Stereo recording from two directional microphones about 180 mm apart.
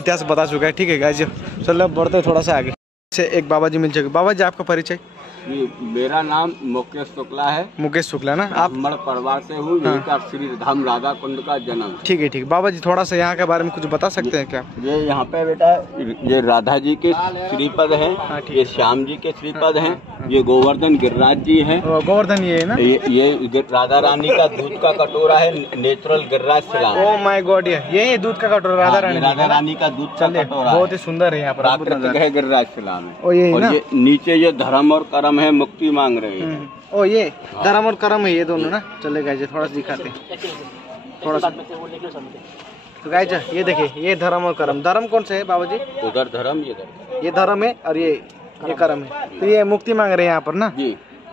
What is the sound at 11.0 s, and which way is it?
A man's voice, 25° right (ahead or behind).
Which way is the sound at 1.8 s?
35° right (ahead or behind).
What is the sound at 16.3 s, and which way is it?
A man's voice, 15° left (ahead or behind).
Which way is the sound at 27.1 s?
Centre (ahead or behind).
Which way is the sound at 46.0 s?
15° left (ahead or behind).